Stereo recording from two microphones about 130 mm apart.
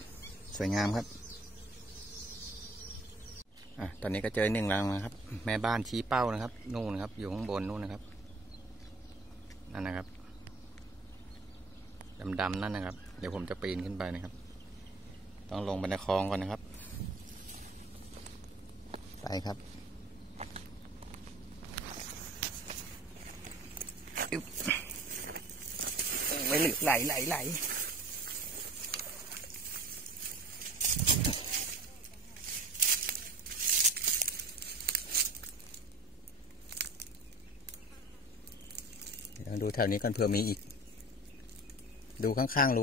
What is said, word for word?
สวยงามครับอ่ะตอนนี้ก็เจอหนึ่งแล้วนะครับแม่บ้านชี้เป้านะครับนู่นนะครับอยู่ข้างบนนู่นนะครับนั่นนะครับดำๆนั่นนะครับเดี๋ยวผมจะปีนขึ้นไปนะครับต้องลงบันไดคลองก่อนนะครับไปครับไม่หลึกไหลไหลไหลเดี๋ยวดูแถวนี้กันเผื่อมีอีกดูข้างๆรู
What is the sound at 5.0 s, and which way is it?
A man's voice, centre (ahead or behind).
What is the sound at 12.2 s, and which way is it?
A man's voice, 10° right (ahead or behind).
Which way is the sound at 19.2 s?
30° left (ahead or behind).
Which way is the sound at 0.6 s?
Centre (ahead or behind).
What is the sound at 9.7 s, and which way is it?
Speech, 5° right (ahead or behind).